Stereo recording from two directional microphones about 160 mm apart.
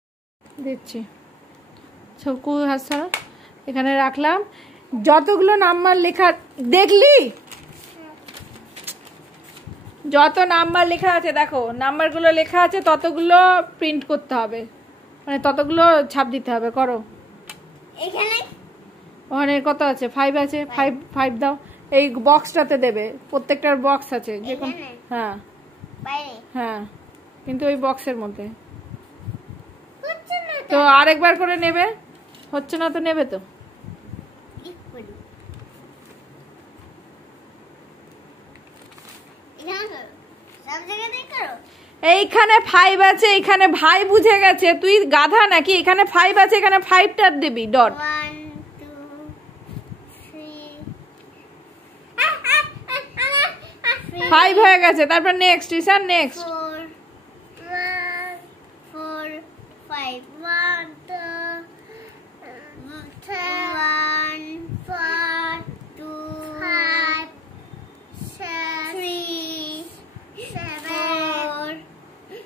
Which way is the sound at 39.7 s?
25° left (ahead or behind).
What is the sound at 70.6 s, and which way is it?
Child singing, 10° right (ahead or behind).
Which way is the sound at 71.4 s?
10° left (ahead or behind).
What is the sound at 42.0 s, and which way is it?
A woman's voice, 5° right (ahead or behind).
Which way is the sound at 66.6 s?
20° right (ahead or behind).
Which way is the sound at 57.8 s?
20° right (ahead or behind).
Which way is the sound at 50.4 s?
10° left (ahead or behind).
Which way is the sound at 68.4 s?
20° right (ahead or behind).